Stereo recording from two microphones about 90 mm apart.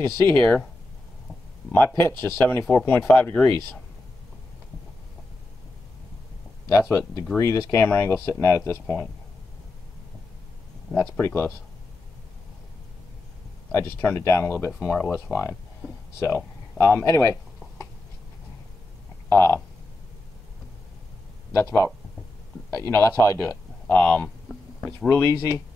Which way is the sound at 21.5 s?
30° left (ahead or behind).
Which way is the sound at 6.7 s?
30° left (ahead or behind).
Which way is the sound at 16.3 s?
25° left (ahead or behind).